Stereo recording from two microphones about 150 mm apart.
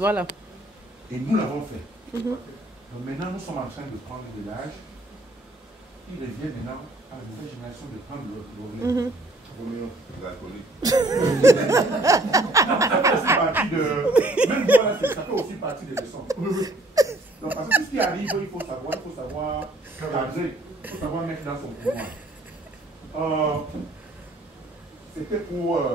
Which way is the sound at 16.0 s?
25° right (ahead or behind).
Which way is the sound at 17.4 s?
15° right (ahead or behind).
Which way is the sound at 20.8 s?
10° right (ahead or behind).